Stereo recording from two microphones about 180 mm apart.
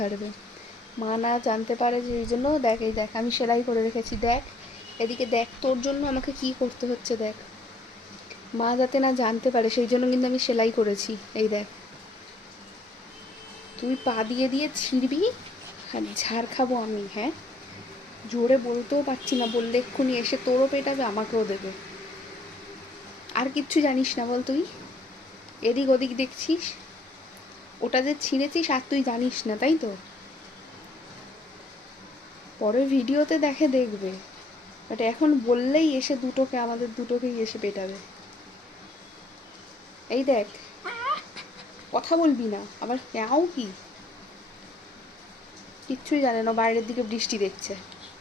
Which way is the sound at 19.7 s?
35° left (ahead or behind).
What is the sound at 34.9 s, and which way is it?
Speech, 40° left (ahead or behind).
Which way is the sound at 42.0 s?
45° left (ahead or behind).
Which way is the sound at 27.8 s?
35° left (ahead or behind).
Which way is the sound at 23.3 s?
35° left (ahead or behind).